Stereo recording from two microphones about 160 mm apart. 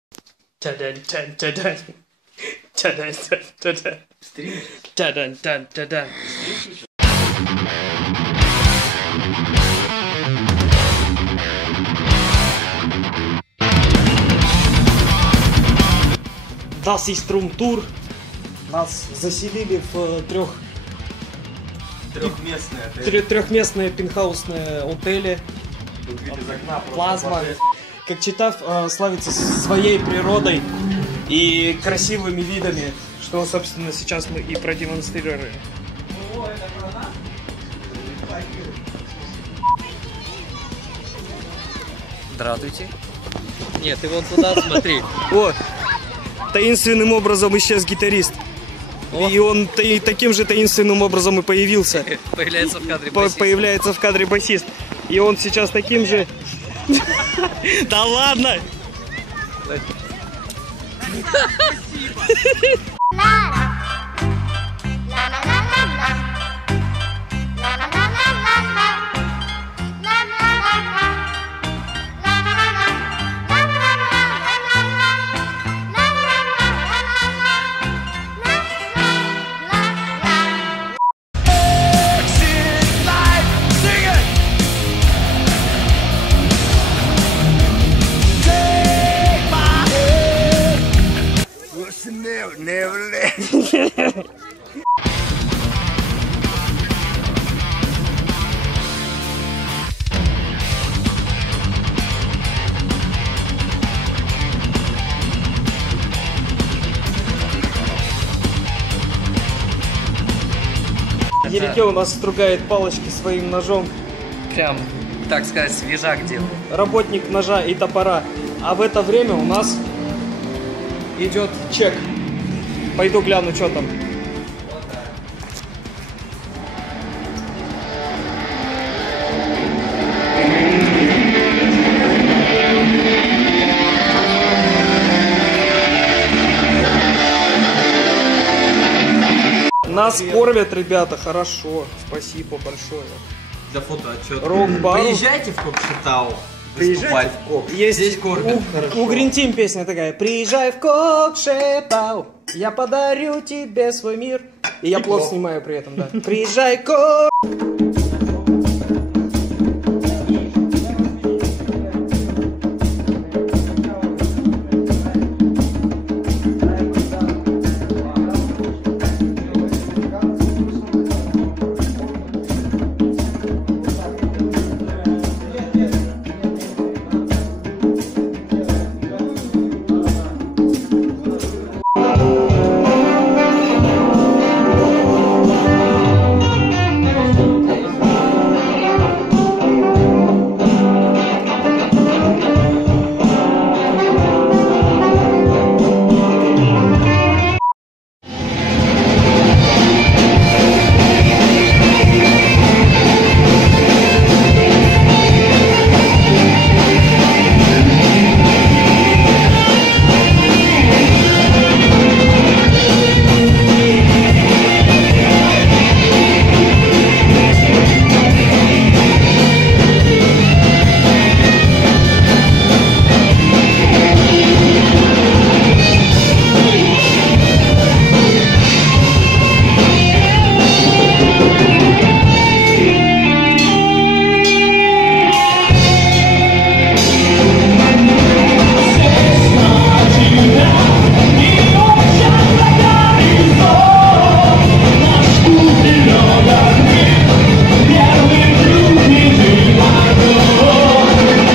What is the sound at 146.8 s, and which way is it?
Speech, 15° right (ahead or behind).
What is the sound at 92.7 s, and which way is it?
Speech, 5° left (ahead or behind).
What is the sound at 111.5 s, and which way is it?
Speech, 10° left (ahead or behind).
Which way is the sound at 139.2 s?
Centre (ahead or behind).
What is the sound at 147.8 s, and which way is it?
A man's voice, centre (ahead or behind).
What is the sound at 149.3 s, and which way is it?
A man's voice, 5° right (ahead or behind).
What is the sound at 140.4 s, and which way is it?
A man's voice, 5° right (ahead or behind).